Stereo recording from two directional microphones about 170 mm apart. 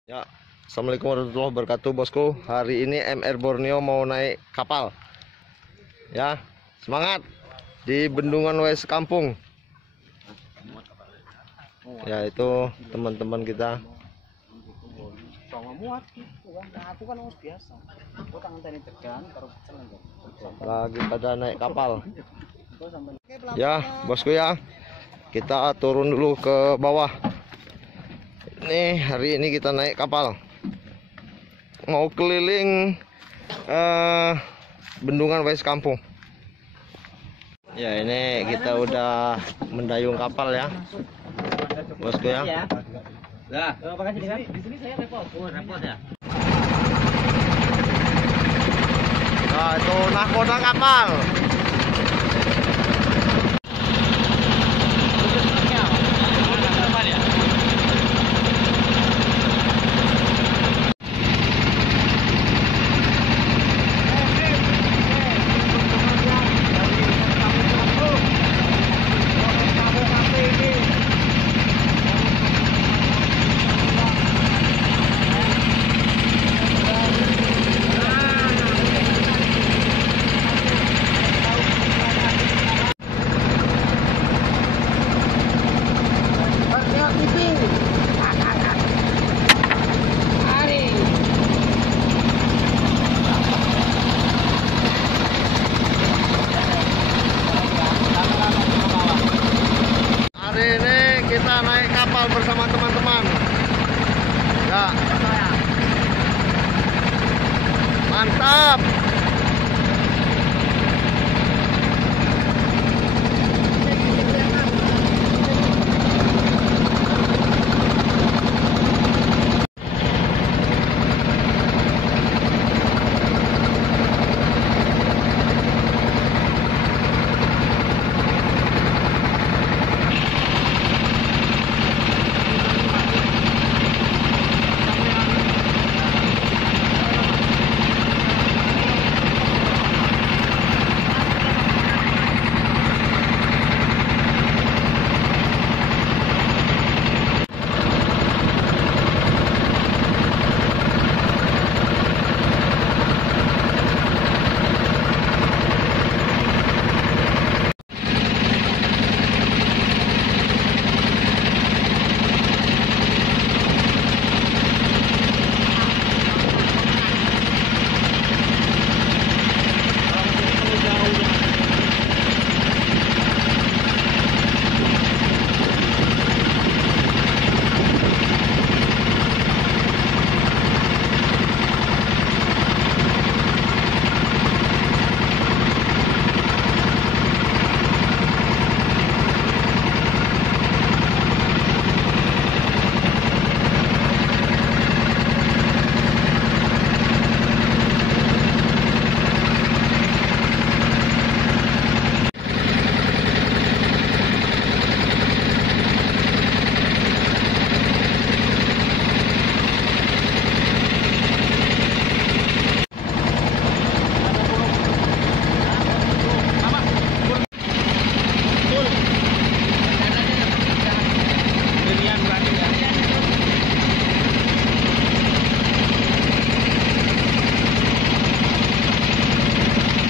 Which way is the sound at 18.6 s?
55° left (ahead or behind).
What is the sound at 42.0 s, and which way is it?
Speech, centre (ahead or behind).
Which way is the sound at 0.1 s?
Centre (ahead or behind).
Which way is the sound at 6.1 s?
Centre (ahead or behind).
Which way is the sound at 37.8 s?
Centre (ahead or behind).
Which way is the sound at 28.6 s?
10° right (ahead or behind).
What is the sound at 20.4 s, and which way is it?
Speech, 35° left (ahead or behind).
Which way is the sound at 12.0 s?
10° left (ahead or behind).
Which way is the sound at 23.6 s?
10° right (ahead or behind).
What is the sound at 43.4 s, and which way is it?
Speech, 5° left (ahead or behind).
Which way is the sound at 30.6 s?
10° right (ahead or behind).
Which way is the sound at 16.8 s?
40° left (ahead or behind).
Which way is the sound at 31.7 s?
5° right (ahead or behind).